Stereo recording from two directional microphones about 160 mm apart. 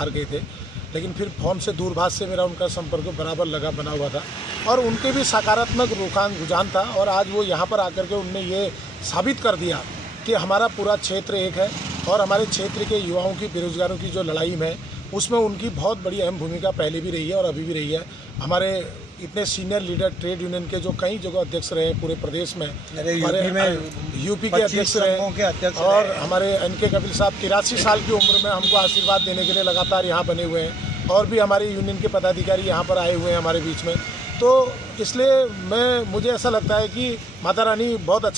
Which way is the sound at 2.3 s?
25° left (ahead or behind).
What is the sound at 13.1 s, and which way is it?
A man's voice, 25° left (ahead or behind).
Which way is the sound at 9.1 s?
25° left (ahead or behind).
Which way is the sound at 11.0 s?
30° left (ahead or behind).